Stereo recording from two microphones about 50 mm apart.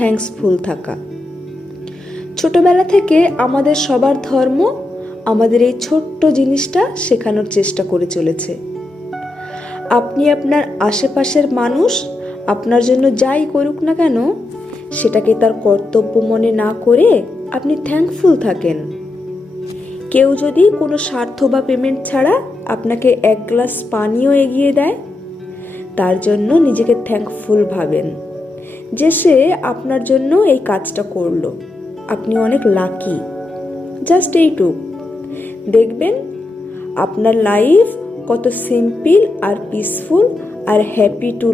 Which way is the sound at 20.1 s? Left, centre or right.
Left.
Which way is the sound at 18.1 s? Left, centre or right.
Centre.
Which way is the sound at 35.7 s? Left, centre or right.
Left.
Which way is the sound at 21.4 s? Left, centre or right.
Centre.